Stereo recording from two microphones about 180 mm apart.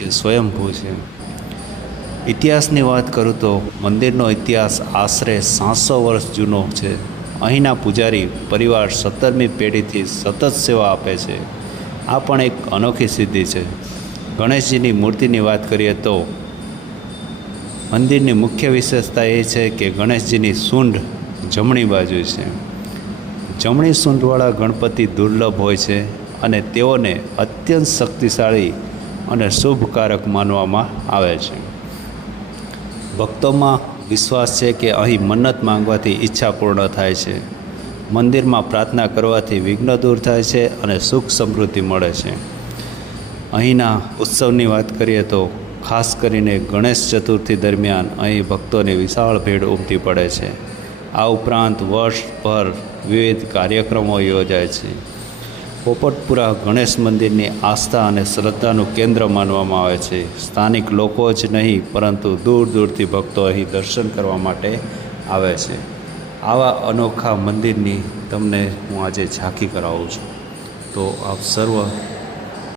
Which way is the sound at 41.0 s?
25° right (ahead or behind).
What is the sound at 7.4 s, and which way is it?
A man's voice, 45° right (ahead or behind).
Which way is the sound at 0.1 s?
40° right (ahead or behind).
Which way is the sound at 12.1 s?
40° right (ahead or behind).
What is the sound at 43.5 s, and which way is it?
A man's voice, 40° right (ahead or behind).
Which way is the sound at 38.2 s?
40° right (ahead or behind).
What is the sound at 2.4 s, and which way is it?
A man's voice, 40° right (ahead or behind).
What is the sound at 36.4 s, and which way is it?
Speech, 45° right (ahead or behind).